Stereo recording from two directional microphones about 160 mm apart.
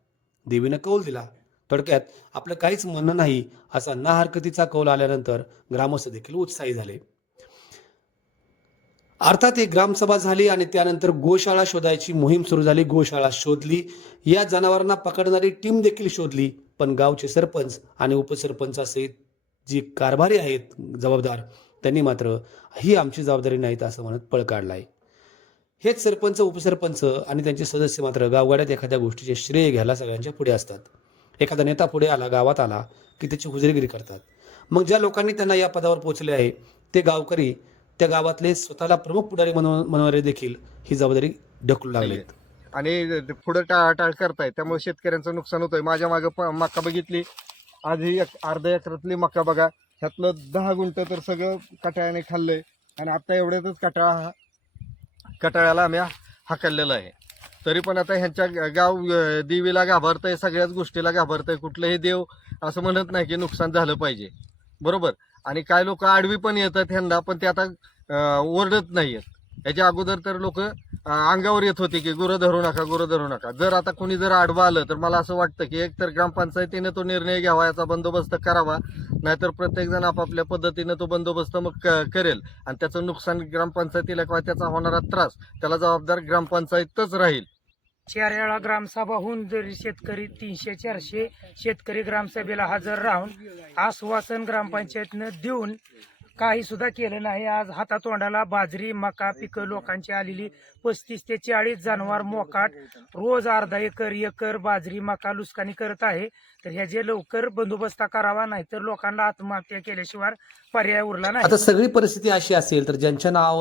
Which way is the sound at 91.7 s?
5° left (ahead or behind).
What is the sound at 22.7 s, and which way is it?
Speech, 45° left (ahead or behind).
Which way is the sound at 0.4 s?
45° left (ahead or behind).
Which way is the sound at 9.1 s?
45° left (ahead or behind).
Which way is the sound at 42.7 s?
Centre (ahead or behind).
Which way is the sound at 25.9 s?
45° left (ahead or behind).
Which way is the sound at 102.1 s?
10° left (ahead or behind).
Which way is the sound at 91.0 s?
35° left (ahead or behind).